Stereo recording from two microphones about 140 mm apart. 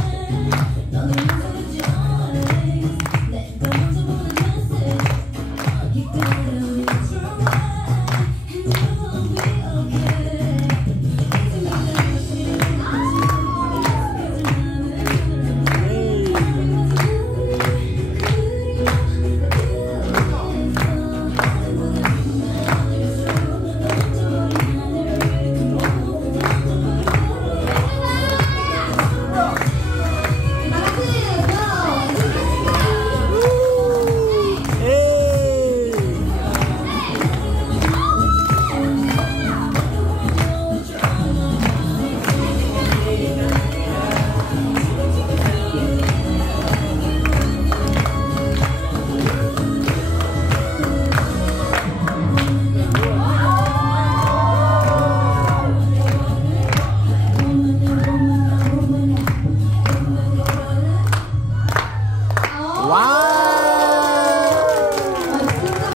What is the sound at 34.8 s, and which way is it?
Music, 45° right (ahead or behind).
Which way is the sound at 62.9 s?
30° right (ahead or behind).